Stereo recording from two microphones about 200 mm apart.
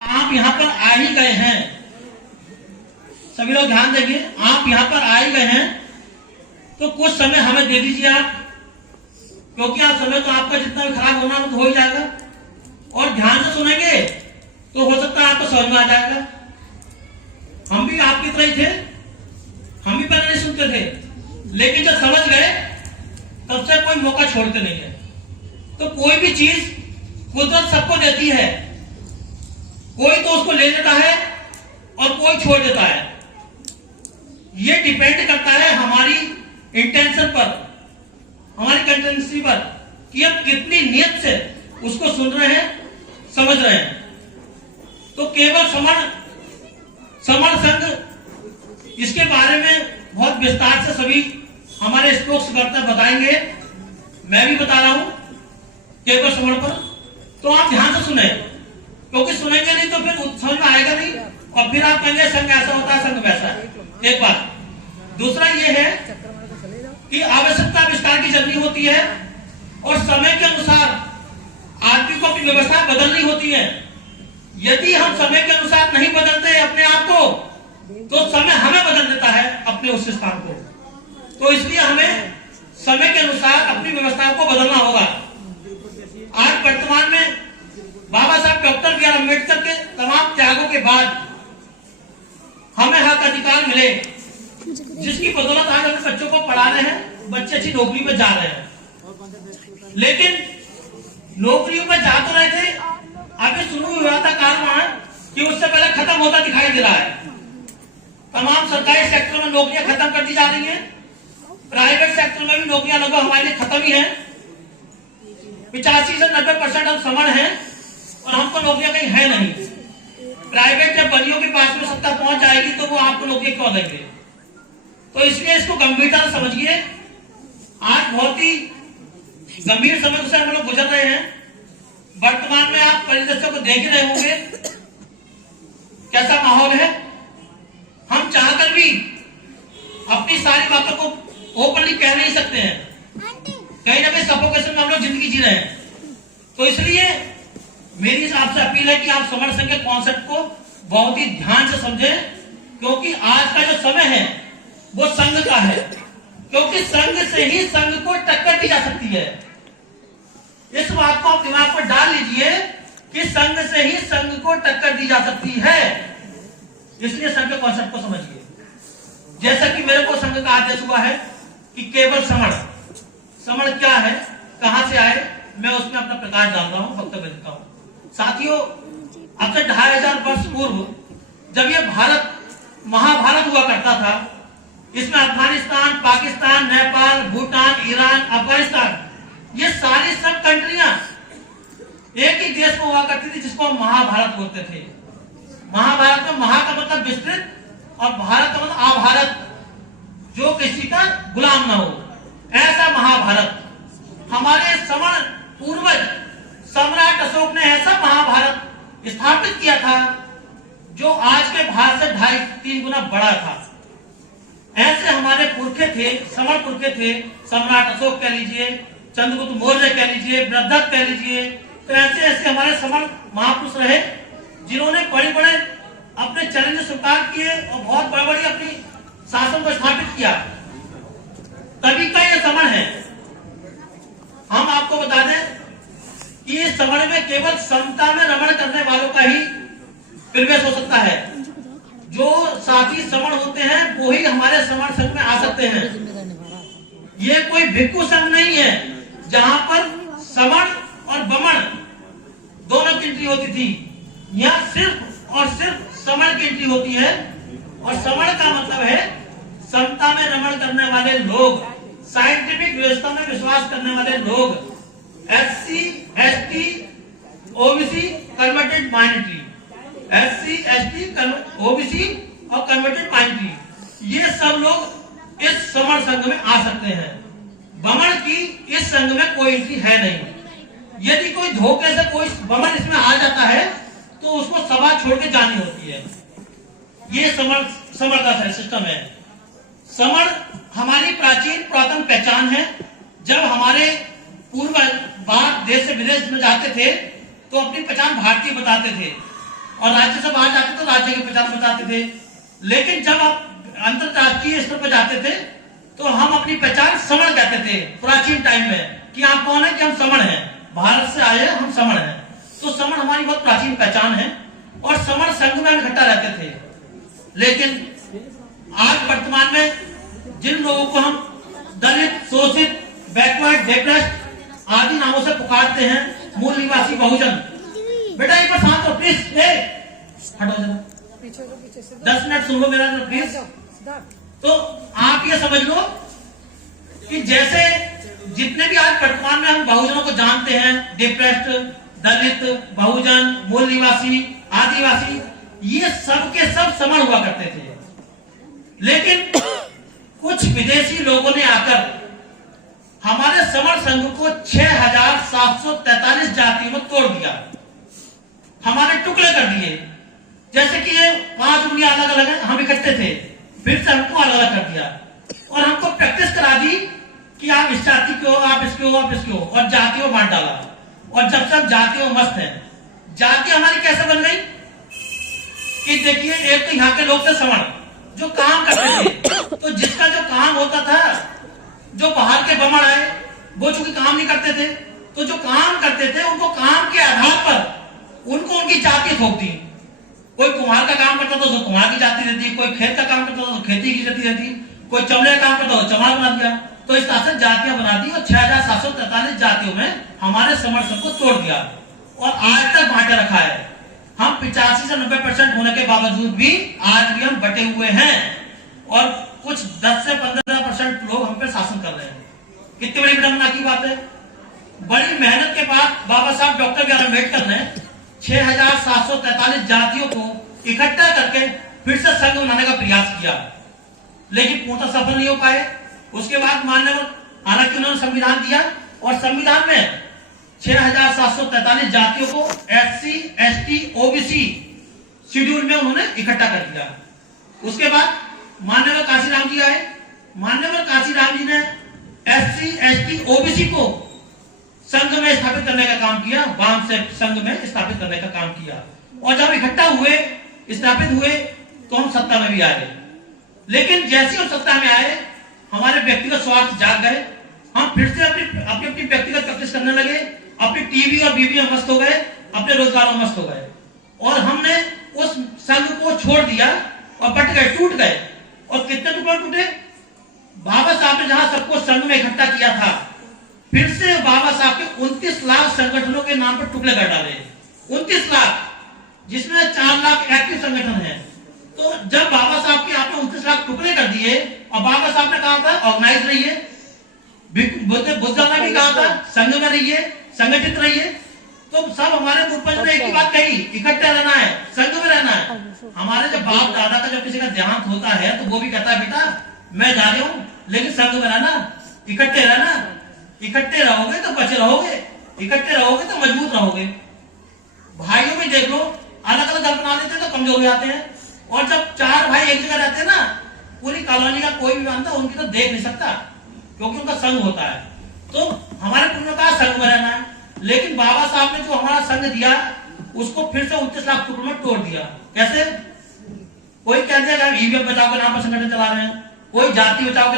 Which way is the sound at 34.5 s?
50° left (ahead or behind).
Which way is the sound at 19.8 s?
55° left (ahead or behind).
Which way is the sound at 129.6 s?
50° left (ahead or behind).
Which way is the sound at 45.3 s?
50° left (ahead or behind).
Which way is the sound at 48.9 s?
50° left (ahead or behind).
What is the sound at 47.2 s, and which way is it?
A man's voice, 50° left (ahead or behind).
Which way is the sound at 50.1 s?
50° left (ahead or behind).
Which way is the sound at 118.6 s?
45° left (ahead or behind).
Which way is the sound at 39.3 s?
50° left (ahead or behind).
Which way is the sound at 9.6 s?
50° left (ahead or behind).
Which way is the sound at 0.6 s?
45° left (ahead or behind).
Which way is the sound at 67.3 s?
50° left (ahead or behind).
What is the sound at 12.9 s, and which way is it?
A man's voice, 50° left (ahead or behind).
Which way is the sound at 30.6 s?
50° left (ahead or behind).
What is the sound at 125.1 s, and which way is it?
A man's voice, 45° left (ahead or behind).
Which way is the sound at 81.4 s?
50° left (ahead or behind).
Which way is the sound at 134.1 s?
45° right (ahead or behind).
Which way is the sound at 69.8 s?
50° left (ahead or behind).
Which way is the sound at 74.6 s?
50° left (ahead or behind).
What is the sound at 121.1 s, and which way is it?
A man's voice, 50° left (ahead or behind).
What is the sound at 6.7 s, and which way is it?
A man's voice, 45° left (ahead or behind).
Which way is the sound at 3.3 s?
40° left (ahead or behind).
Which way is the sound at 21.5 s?
45° left (ahead or behind).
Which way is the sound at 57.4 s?
50° left (ahead or behind).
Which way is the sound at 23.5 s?
50° left (ahead or behind).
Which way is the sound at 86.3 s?
50° left (ahead or behind).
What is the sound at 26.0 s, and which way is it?
A man's voice, 50° left (ahead or behind).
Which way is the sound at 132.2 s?
45° left (ahead or behind).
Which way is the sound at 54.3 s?
50° left (ahead or behind).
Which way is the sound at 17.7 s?
55° left (ahead or behind).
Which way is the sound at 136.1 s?
50° left (ahead or behind).